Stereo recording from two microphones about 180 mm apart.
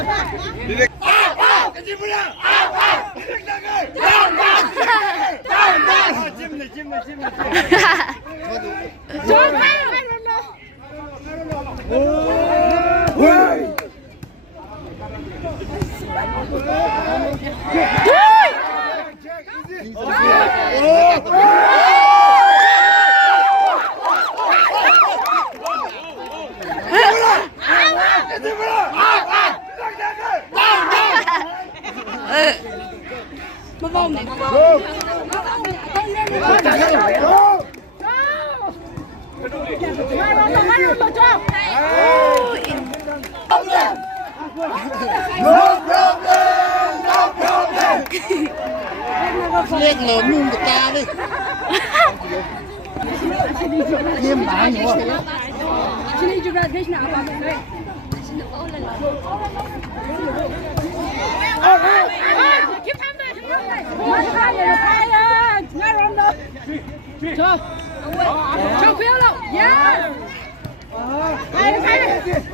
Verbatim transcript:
Liệt ngồi mùng của ta đi. Nghiêm bản nữa. Cho. Cho phiếu đâu. Yeah.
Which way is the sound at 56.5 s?
85° left.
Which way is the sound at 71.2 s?
35° left (ahead or behind).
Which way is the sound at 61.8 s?
90° left.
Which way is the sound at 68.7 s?
90° left.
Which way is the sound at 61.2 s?
30° left (ahead or behind).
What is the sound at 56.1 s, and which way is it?
Chatter, 85° left.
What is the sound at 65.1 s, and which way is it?
Child singing, 75° left (ahead or behind).